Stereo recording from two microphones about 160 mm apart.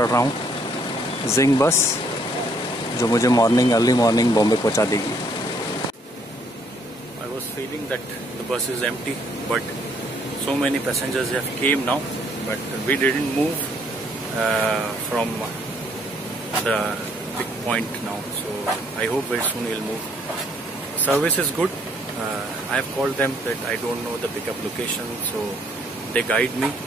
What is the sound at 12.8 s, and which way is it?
Speech, 10° left (ahead or behind).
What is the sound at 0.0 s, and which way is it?
Speech, 20° left (ahead or behind).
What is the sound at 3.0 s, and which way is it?
Speech, 20° left (ahead or behind).